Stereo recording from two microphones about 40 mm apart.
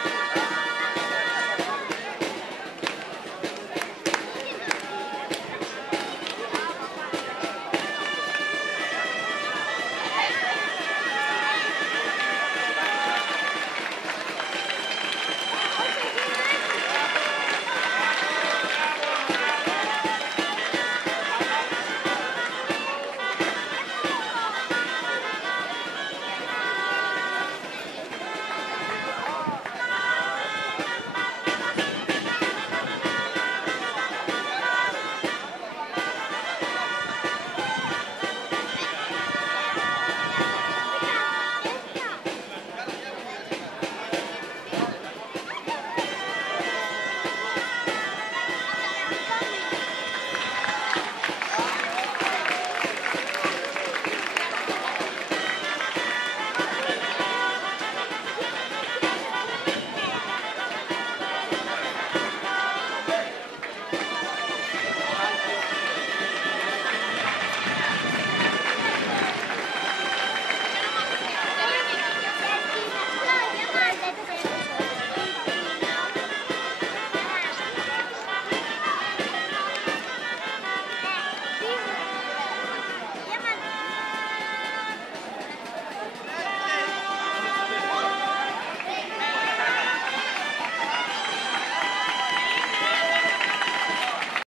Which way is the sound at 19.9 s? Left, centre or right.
Centre.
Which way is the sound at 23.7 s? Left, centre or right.
Centre.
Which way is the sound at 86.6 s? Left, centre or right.
Centre.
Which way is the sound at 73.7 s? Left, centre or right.
Centre.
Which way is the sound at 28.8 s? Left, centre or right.
Centre.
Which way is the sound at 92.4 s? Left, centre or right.
Centre.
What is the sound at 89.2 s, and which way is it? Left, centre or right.
Run, centre.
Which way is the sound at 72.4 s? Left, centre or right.
Centre.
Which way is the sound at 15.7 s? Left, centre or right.
Centre.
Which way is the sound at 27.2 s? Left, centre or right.
Centre.